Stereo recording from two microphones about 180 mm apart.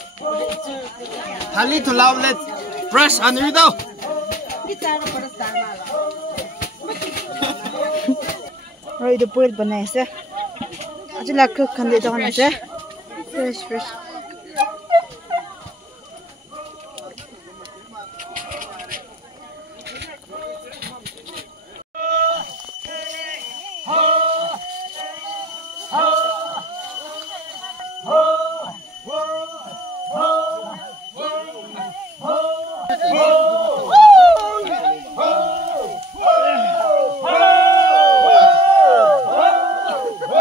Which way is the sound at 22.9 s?
55° right (ahead or behind).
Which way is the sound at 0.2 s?
40° left (ahead or behind).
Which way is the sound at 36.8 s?
45° right (ahead or behind).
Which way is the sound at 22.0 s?
60° right (ahead or behind).